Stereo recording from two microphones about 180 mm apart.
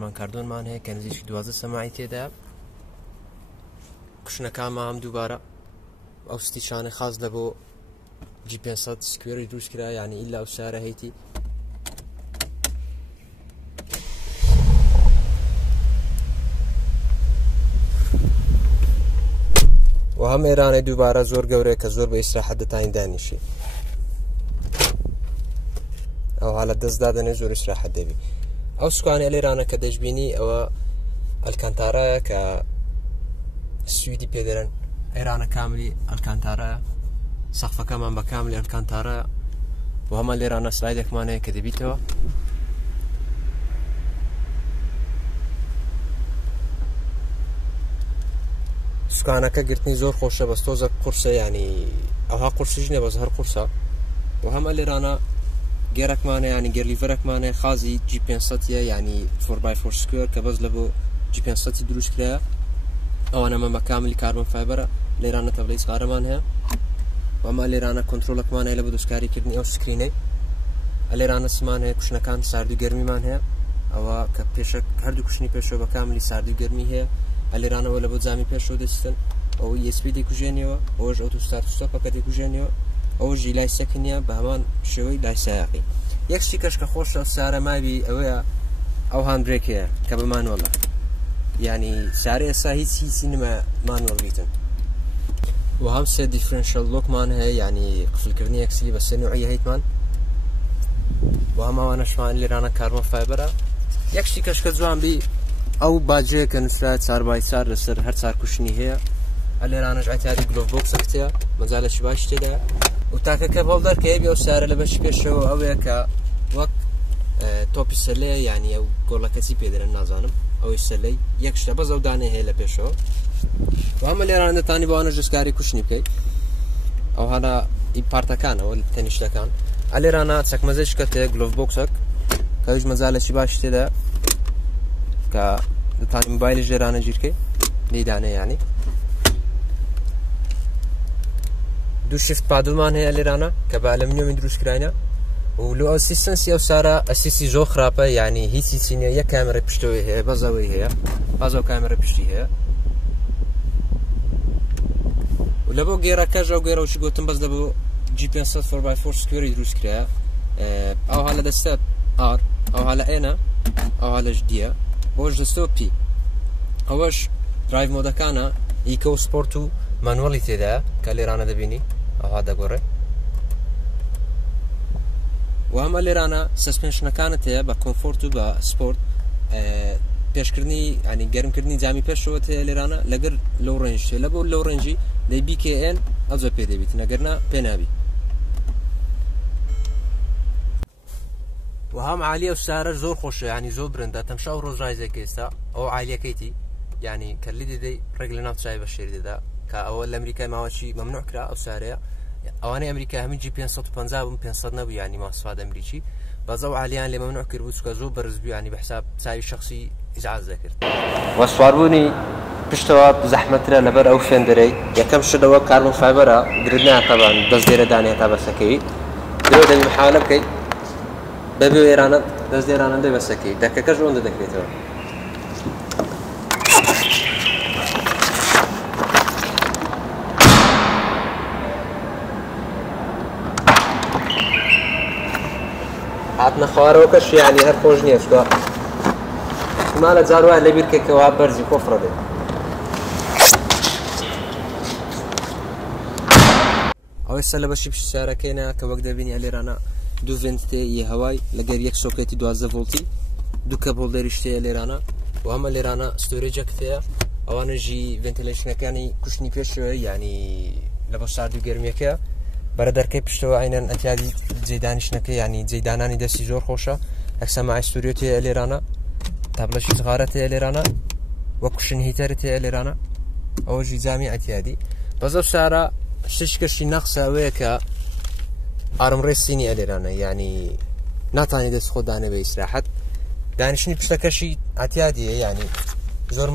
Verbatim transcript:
من کاردۆنمان هەیە کە نزیکی دوازدە سەماعی تێدایە. کوشنەکانمان هەم دووبارە ئەو ستیچانە خاص لە بۆ جی پێنجسەد سکوێری دروست کرا، یعنی ئیلا ئەو سارە هەیەی و هەم ئێرانەی دووبارە زۆر گەورەیە کە زۆر بە ئیسراحەت دەتوانین دانیشی. ئەو حالە دەست دادەنێ زۆر ئیسراحەت دەبی. ئەو سوکانە لێرانە کە دەشبینی ئەوە ئەلکانتارایە کە سویدی پێدەرن. ئێرانە کاملی ئەلکانتارایە، سەقفەکەمان بە کاملی ئەلکانتارایە و هەمە لێرانە سلایدێکمان هەیە کە دەبیتەوە. سوکانەکە گرتنی زۆر خۆشە، بەس تۆزە قورسە، ینی ئەوها قورسیش نیە بەس هەر قورسە. و هەمە لێرانە گێرەکمانە، ینی گێرلیڤەرێکمانە خازی جی پێنجسەدە، ینی فۆر بای فۆر سکوێر کە بەس لە بۆ جی پێنجسەدی دروست کرایە. ئەوانەمە بە کاملی کاربن فایبەرە. لێرانە تەبلەی سقارەمان هەیە و ئەمە لێرانە کۆنترۆلەکمان هەیە لە بۆ دروستکاریکردنی ئەو سکرینەی. لێرانە سمان هەیە، کوشنەکان ساردی و گەرمیمان هەیە، ئەوە کە پێشە هەردوو کوشنی پێشەوە بە کاملی ساردی و گەرمی هەیە. لێرانەوە لە بۆ جامی پێشەوە دەستن، ئەوە یو ئێس بی دەیکوژێنیەوە، ئەوەش ئۆتۆستارت ستۆپەکە دەیکوژێنیەوە، ئەوەژی لای سەکنیە بە هەمان شێوەی لای سایاقی. یەک شتی کەش کە خۆشە سارە مابی ئەوەیە ئەو هاندبرێکەیە کە بە مانوەڵە، ینی سارە ئێستا هیچ هیچی نمە مانوەڵ بیتن. و هەم سێ دیفرنشەل لۆکمان هەیە، ینی قفلکردنی یەکسری بە سێ نوعی هەیتمان. و هەماوانەشمان لێرانە کاربن فایبەرە. یەک شتی کەش کە جوان بی ئەو باجەیە کە نووسرایە چار بای چار لەسەر هەر چار کوشنی هەیە. لێرانەش ئایتاری گلۆڤ بۆکسەکتەیە، مەجالێکی باش تێدا. و تاکەکە بەڵدار کە هەیە ئەو سارە لە بەشی پێشەوە ئەوەیە کە وەک تۆپی سەلەیە، ینی ئەو گۆڵەکەچی پێدەرن نازانم، ئەوەی سەلەی یەک شتە بەس ئەو دانێ هەیە لە پێشەوە. و ئەمە لێرانە دەتانی بەوانە ژەستکاری کوشنی بکەیت. ئەو هەنا ئیمپارتەکانەوە تەنیشتەکان. لێرانە چەکمەزەیش کە تەیە گلۆڤ بۆکسەک کە هیچ مەجالێکی باش تێدا کە دەتانی موبایلی ژێرانە گیرکەی لێدانێ. ینی دوو شیفت پادڵمان هەیە لێرانە کە بە ئەلەمینیۆمی دروستکراینە. و لۆ ئەسیستەنسی ئەو سارە ئەسیستی زۆر خراپە، ینی هیچی چی نییە، یەک کامێرە پشتەوەی هەیە، بەزەوەی هەیە، باز ئەو کامێرە پشتی هەیە. و لە بۆ گێرەکەش ئەو گێرەوشی گوتم بەس لە بۆ جی پێنجسەد فۆر بای فۆر سکوێری دروست کرایە. ئەو هەڵە دەستە ئار، ئەو هەڵە ئێنە، ئەو هەڵەش دیە، بۆش دەستەوە پی. ئەوەش درایڤ مۆدەکانە، ئیکە و سپۆرت و مانوەڵی تێدایە کە لێرانە دەبینی ئەوها دەگۆڕێ. و هەمە لێرانە سەسپێنشنەکانت هەیە بە کۆمفۆرت و بە سپۆرت. پێشکردنی ینی گەرمکردنی جامی پێشەوەت هەیە لێرانە لەگەر لەو ڕێنج لە بۆ لەو ڕێنجی دەی بی کێ ئێن ئەوجە پێ دەبیت، نەگەرنا پێ نابی. و هەم عالیە و سارە زۆر خۆشە، ینی زۆر برندە. تەمشا و ڕۆژڕایزێک ئێستا ئەو عالیەکەیتی، ینی کەلی دەدەی ڕێک لە ناو چای بە شێر دەدا کە ئەوە لە ئەمریکای ماوەچی مەمنوع کرا ئەو سارەیە. ئەوانەی ئەمریکا هەمی جی پێنجسەد و پەنجا بوون، پێنجسەد نەبوو، ینی ماسفاد ئەمریکی. بەزە و عالیان لێ مەمنوع کرد بوو چکە زۆر بەرز بوو، ینی بەحساب چاوی شخصی ئیجاز دەکرد. و سواربوونی پشتەوە زەحمەترە لەبەر ئەو فێندەرەی. یەکەم شتەوە کاربن فایبەرە، گرنگیان تەبان دەست دێرە دانێت تا بەسەکەی. درێ دەبی محاولە بکەیت بەبێ ئێرانە دەست دێرانە دەی بەسەکەی، دەکەکەش ڕووندا دەکرێتەوە. هاتنە خوارەوەکەش ینی هەر خۆش نییە، چکە مالە جار وایە لەبیر کێکەوە بەرزی خۆفڕە دێت. ئەوەی سە لە بەشی پشت سیارەکەینە کە وەک دەبینی لێرانە دوو ڤێنتێی هەوای لەگەر یەک سۆکێتی دوازدە ڤۆڵتی، دوو کە هۆڵدەریش هەیە لێرانە. و هەمە لێرانە ستۆرێجەک هەیە، ئەوانەژی ڤێنتیلێشنەکانی کوشتنی پێشەوە، ینی لە بۆ سارد و گەرمیەکەیە. بەرە دەرکەی پشتەوە ئاینەن ئەتیادی جێدانیشتەکە، ینی جێدانانی دەستی زۆر خۆشە. ئەکسەمای ستۆریۆت هەیە لێرانە، تابلەشی زغارەت هەیە لێرانە، وەک کوشن هیتەرت هەیە لێرانە، ئەوەژی جامی ئەتیادی. بەزە سارە ششکەشی نەقساوەیە کە ئارمڕێ سینی ئەلێرانە، ینی ناتانی دەست خۆ دانە بە ئیسراحەت. دانیشتنی پشتەکەشی ئەتیادیە، ینی زۆر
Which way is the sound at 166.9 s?
35° right (ahead or behind).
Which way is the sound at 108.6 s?
15° left (ahead or behind).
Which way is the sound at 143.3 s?
10° right (ahead or behind).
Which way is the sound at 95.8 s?
30° right (ahead or behind).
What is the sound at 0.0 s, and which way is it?
Speech, centre (ahead or behind).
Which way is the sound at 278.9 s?
25° left (ahead or behind).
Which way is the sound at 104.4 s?
10° left (ahead or behind).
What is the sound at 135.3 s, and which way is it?
Speech, 10° left (ahead or behind).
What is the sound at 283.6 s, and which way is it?
Speech, 15° right (ahead or behind).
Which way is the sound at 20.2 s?
25° right (ahead or behind).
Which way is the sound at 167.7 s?
35° right (ahead or behind).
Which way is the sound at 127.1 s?
35° right (ahead or behind).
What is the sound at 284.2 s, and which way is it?
Speech, 5° right (ahead or behind).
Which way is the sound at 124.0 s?
45° right (ahead or behind).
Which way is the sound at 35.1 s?
10° left (ahead or behind).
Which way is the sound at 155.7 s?
25° right (ahead or behind).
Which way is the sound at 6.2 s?
25° left (ahead or behind).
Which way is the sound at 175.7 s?
35° right (ahead or behind).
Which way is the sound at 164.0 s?
35° right (ahead or behind).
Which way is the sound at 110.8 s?
25° right (ahead or behind).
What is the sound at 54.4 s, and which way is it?
A man's voice, 40° right (ahead or behind).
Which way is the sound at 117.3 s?
30° right (ahead or behind).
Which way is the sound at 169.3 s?
5° right (ahead or behind).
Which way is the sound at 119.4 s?
30° right (ahead or behind).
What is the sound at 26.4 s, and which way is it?
A man's voice, 20° right (ahead or behind).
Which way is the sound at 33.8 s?
30° right (ahead or behind).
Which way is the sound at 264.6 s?
5° right (ahead or behind).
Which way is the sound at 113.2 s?
15° right (ahead or behind).